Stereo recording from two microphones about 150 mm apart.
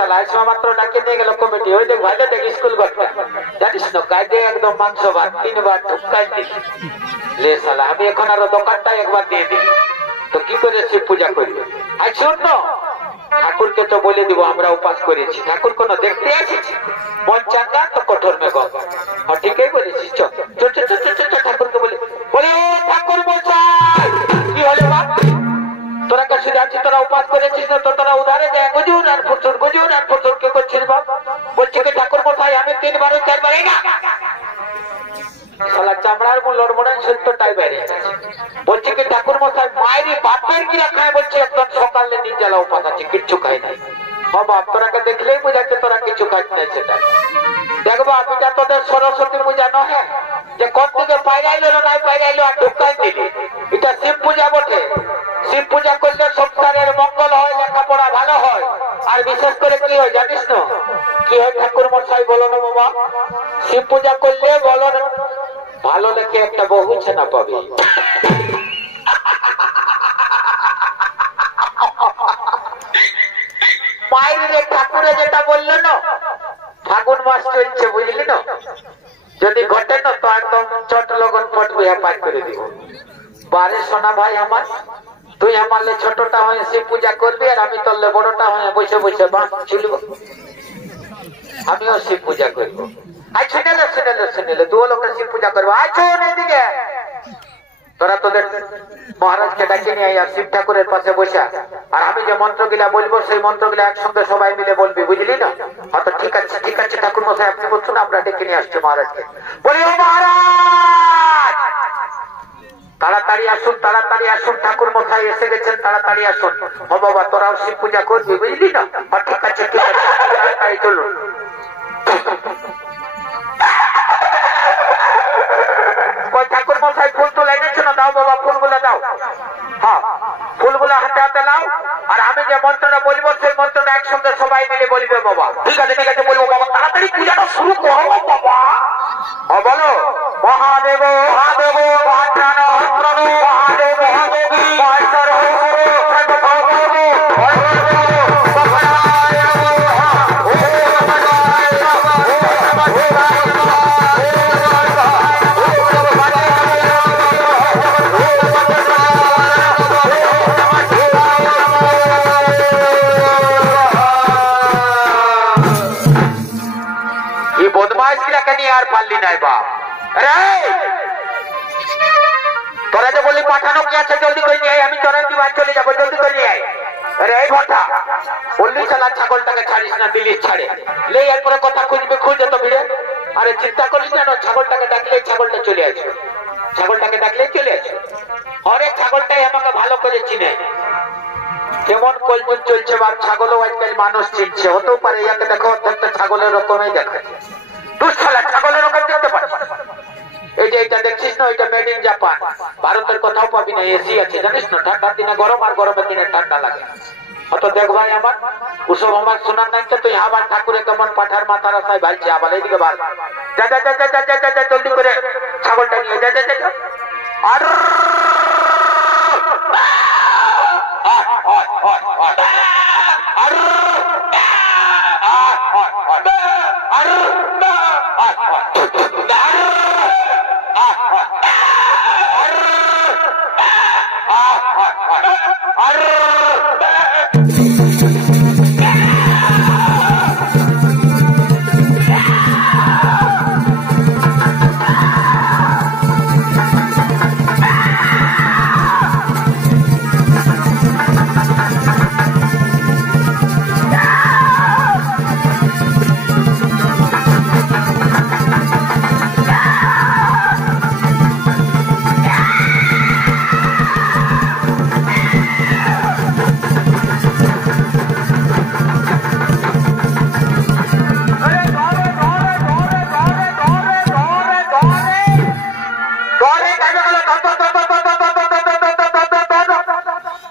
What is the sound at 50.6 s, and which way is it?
Music, 40° left (ahead or behind).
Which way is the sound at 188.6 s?
45° left (ahead or behind).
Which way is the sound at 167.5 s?
Centre (ahead or behind).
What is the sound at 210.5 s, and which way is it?
Speech, 35° left (ahead or behind).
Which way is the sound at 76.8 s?
30° left (ahead or behind).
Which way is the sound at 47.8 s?
40° left (ahead or behind).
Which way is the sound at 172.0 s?
90° right.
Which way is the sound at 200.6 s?
25° left (ahead or behind).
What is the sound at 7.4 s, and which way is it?
Speech, 40° left (ahead or behind).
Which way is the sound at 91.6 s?
30° left (ahead or behind).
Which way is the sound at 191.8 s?
45° left (ahead or behind).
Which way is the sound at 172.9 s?
Centre (ahead or behind).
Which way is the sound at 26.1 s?
40° left (ahead or behind).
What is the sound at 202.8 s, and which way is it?
Speech, 35° left (ahead or behind).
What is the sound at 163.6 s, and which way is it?
Music, centre (ahead or behind).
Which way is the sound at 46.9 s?
90° right.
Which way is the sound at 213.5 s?
10° left (ahead or behind).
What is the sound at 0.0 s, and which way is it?
Speech, 35° left (ahead or behind).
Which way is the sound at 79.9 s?
30° left (ahead or behind).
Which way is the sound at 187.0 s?
45° left (ahead or behind).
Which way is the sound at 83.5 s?
30° left (ahead or behind).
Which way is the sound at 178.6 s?
20° left (ahead or behind).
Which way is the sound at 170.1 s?
Centre (ahead or behind).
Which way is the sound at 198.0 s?
10° left (ahead or behind).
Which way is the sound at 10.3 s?
40° left (ahead or behind).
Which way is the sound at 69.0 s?
40° left (ahead or behind).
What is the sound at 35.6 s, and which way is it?
Speech, 40° left (ahead or behind).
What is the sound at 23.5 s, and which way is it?
Music, 40° left (ahead or behind).